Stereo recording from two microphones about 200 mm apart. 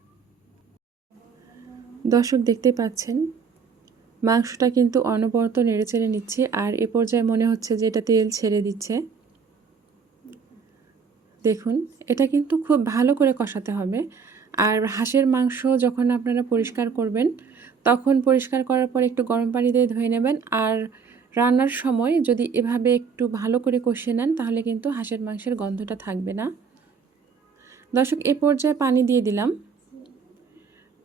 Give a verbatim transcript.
দর্শক দেখতে পাচ্ছেন মাংসটা কিন্তু অনবরত নেড়ে চেড়ে নিচ্ছে, আর এ পর্যায়ে মনে হচ্ছে যে এটা তেল ছেড়ে দিচ্ছে। দেখুন, এটা কিন্তু খুব ভালো করে কষাতে হবে। আর হাঁসের মাংস যখন আপনারা পরিষ্কার করবেন তখন পরিষ্কার করার পর একটু গরম পানি দিয়ে ধুয়ে নেবেন, আর রান্নার সময় যদি এভাবে একটু ভালো করে কষিয়ে নেন তাহলে কিন্তু হাঁসের মাংসের গন্ধটা থাকবে না। দর্শক এ পর্যায়ে পানি দিয়ে দিলাম।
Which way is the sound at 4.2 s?
15° right (ahead or behind).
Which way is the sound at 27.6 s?
10° right (ahead or behind).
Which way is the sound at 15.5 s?
10° right (ahead or behind).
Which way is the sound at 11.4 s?
15° right (ahead or behind).